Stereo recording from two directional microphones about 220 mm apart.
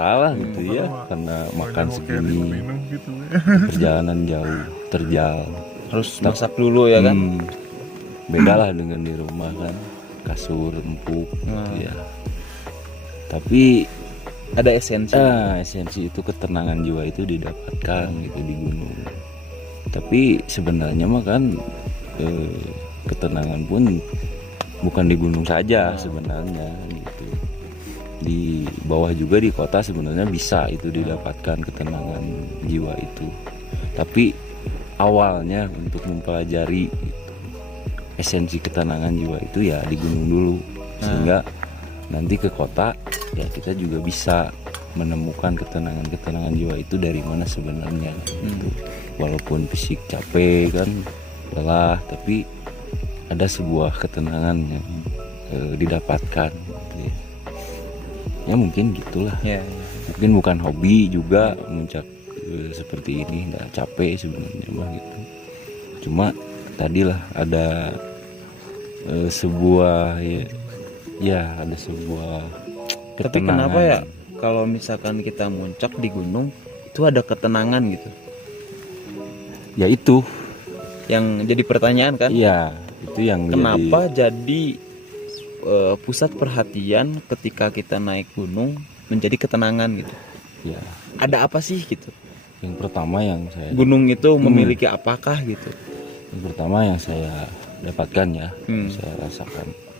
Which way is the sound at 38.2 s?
30° left (ahead or behind).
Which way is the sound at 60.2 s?
35° left (ahead or behind).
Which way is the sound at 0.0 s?
35° left (ahead or behind).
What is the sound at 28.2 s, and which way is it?
Speech, 30° left (ahead or behind).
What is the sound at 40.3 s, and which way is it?
Speech, 40° left (ahead or behind).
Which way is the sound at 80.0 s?
30° left (ahead or behind).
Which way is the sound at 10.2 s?
30° left (ahead or behind).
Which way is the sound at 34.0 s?
35° left (ahead or behind).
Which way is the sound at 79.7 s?
15° left (ahead or behind).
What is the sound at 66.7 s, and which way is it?
Speech, 30° left (ahead or behind).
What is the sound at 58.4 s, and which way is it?
Speech, 30° left (ahead or behind).